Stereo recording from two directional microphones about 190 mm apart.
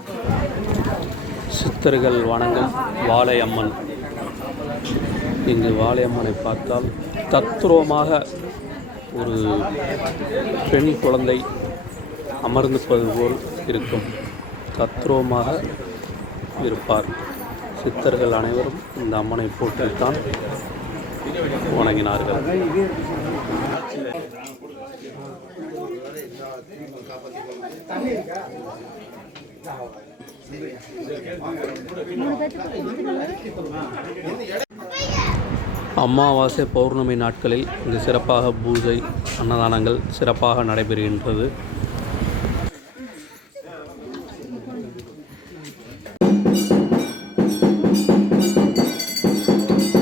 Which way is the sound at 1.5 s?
25° left (ahead or behind).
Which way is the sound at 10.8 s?
30° left (ahead or behind).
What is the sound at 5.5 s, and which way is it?
A man's voice, 30° left (ahead or behind).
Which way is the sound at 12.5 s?
25° left (ahead or behind).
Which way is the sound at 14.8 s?
25° left (ahead or behind).